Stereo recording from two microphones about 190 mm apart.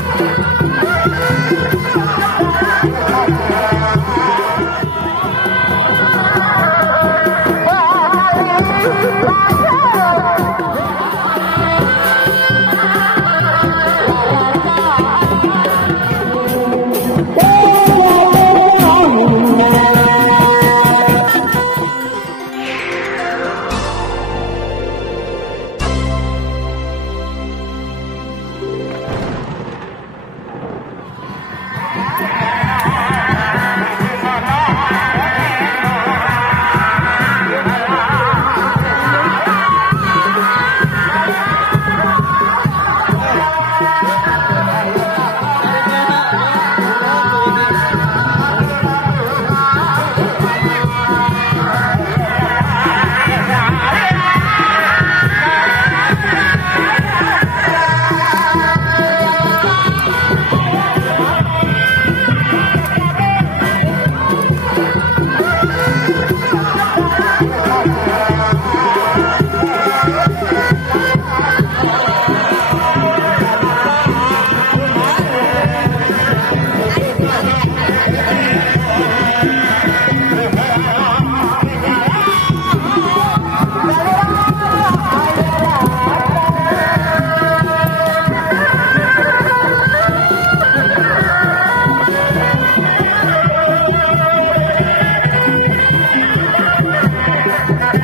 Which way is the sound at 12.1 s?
25° right (ahead or behind).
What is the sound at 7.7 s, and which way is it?
Music, 20° left (ahead or behind).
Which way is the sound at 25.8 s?
Centre (ahead or behind).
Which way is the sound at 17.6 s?
35° right (ahead or behind).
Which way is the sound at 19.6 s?
35° right (ahead or behind).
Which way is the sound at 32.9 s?
Centre (ahead or behind).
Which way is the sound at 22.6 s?
Centre (ahead or behind).